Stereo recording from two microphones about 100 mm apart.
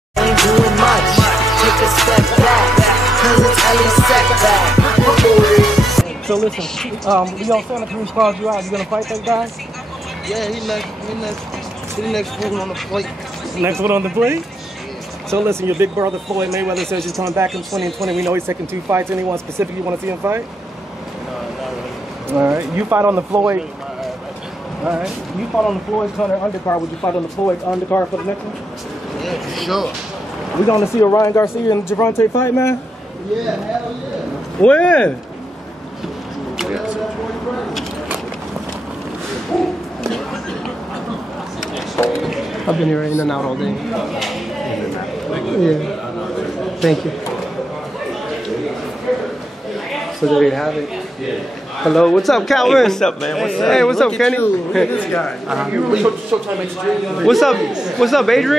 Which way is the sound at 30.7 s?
30° left (ahead or behind).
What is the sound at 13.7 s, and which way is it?
Speech, 25° right (ahead or behind).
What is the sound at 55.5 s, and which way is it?
A man's voice, 5° right (ahead or behind).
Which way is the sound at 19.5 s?
25° right (ahead or behind).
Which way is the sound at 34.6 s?
10° left (ahead or behind).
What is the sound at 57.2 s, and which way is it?
A man's voice, centre (ahead or behind).